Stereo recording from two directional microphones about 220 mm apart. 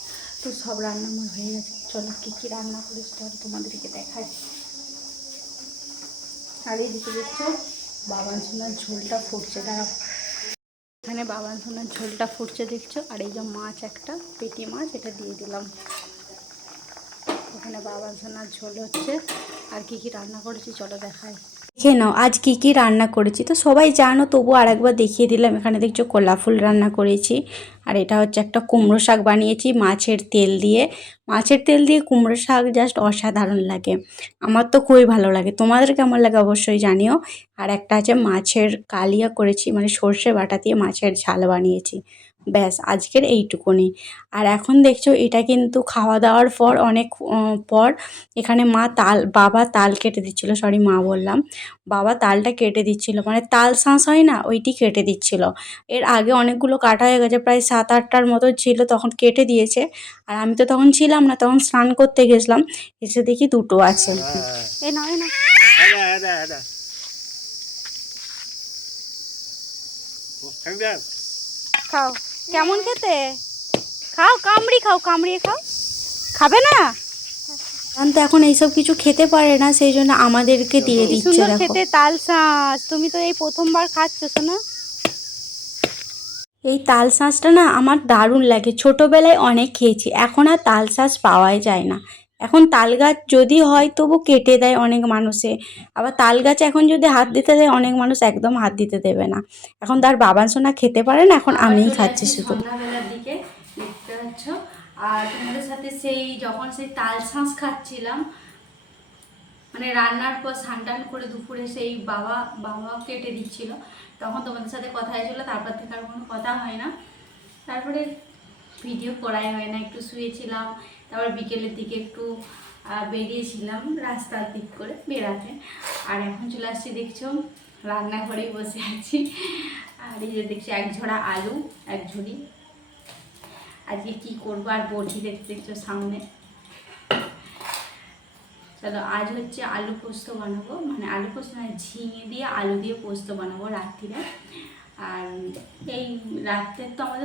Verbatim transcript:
তো সব রান্না আমার হয়ে গেছে। চলো কী কী রান্না করেছি তাহলে তোমাদেরকে দেখায়। আর এইদিকে দেখছো বাবান সোনার ঝোলটা ফুটছে, দাঁড়াও। এখানে বাবান সোনার ঝোলটা ফুটছে দেখছো। আর এই যে মাছ, একটা পেটি মাছ, এটা দিয়ে দিলাম। এখানে বাবান সোনার ঝোল হচ্ছে। আর কি কি রান্না করেছি চলো দেখাই। দেখে নাও আজ কি কি রান্না করেছি, তো সবাই জানো তবু আর একবার দেখিয়ে দিলাম। এখানে দেখছো কলা ফুল রান্না করেছি। আর এটা হচ্ছে একটা কুমড়ো শাক বানিয়েছি মাছের তেল দিয়ে। মাছের তেল দিয়ে কুমড়ো শাক জাস্ট অসাধারণ লাগে, আমার তো খুবই ভালো লাগে। তোমাদের কেমন লাগে অবশ্যই জানিও। আর একটা আছে মাছের কালিয়া করেছি, মানে সর্ষে বাটা দিয়ে মাছের ঝাল বানিয়েছি। ব্যাস আজকের এইটুকুনি। আর এখন দেখছো এটা কিন্তু খাওয়া দাওয়ার পর অনেক পর এখানে মা তাল বাবা তাল কেটে দিচ্ছিলো, সরি মা বললাম, বাবা তালটা কেটে দিচ্ছিল, মানে তাল শাঁস হয় না ওইটি কেটে দিচ্ছিল। এর আগে অনেকগুলো কাটা হয়ে গেছে, প্রায় সাত আটটার মতো ছিল, তখন কেটে দিয়েছে। আর আমি তো তখন ছিলাম না, তখন স্নান করতে গেছিলাম, এসে দেখি দুটো আছে। এ নয় না খাও, কেমন খেতে? খাও, কামড়ি খাও, কামড়িয়ে খাও। খাবে না? তো এখন এইসব কিছু খেতে পারে না, সেই জন্য আমাদেরকে দিয়ে দিচ্ছে। দেখো খেতে তাল শাঁস, তুমি তো এই প্রথমবার খাচ্ছ শোনা। এই তাল শাঁসটা না আমার দারুণ লাগে, ছোটোবেলায় অনেক খেয়েছি। এখন আর তাল শাঁস পাওয়াই যায় না। এখন তাল গাছ যদি হয় তবু কেটে দেয় অনেক মানুষে, আবার তাল গাছে এখন যদি হাত দিতে দেয় অনেক মানুষ একদম হাত দিতে দেবে না। এখন তার বাবান সোনা খেতে পারে না, এখন আমিই খাচ্ছি শুধু। সন্ধ্যাবেলার দিকে দেখতে পাচ্ছ। আর তোমাদের সাথে সেই যখন সেই তাল শাঁস খাচ্ছিলাম, মানে রান্নার পর স্নান টান করে দুপুরে সেই বাবা বাবা কেটে দিচ্ছিল, তখন তোমাদের সাথে কথা হয়েছিল। তারপর থেকে আর কোনো কথা হয় না, তারপরে ভিডিও করাই হয় না। একটু শুয়েছিলাম, তারপর বিকেলের দিকে একটু বেরিয়েছিলাম রাস্তার দিক করে বেড়াতে। আর এখন চলে আসছি দেখছো রান্নাঘরেই বসে আছি। আর এই যে দেখছি এক ঝোড়া আলু, এক ঝুড়ি। আজকে কি করবো, আর বটি দেখতে দেখছো সামনে। চলো আজ হচ্ছে আলু পোস্ত বানাবো, মানে আলু পোস্ত মানে ঝিঙে দিয়ে আলু দিয়ে পোস্ত বানাবো রাত্রিরে। আর এই রাত্রে তো আমাদের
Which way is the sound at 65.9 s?
30° left (ahead or behind).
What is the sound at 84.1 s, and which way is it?
Cricket, centre (ahead or behind).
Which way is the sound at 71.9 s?
Centre (ahead or behind).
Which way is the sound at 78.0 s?
10° left (ahead or behind).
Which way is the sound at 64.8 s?
Centre (ahead or behind).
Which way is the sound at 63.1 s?
5° left (ahead or behind).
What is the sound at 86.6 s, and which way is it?
Speech, 10° left (ahead or behind).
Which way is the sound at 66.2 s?
15° left (ahead or behind).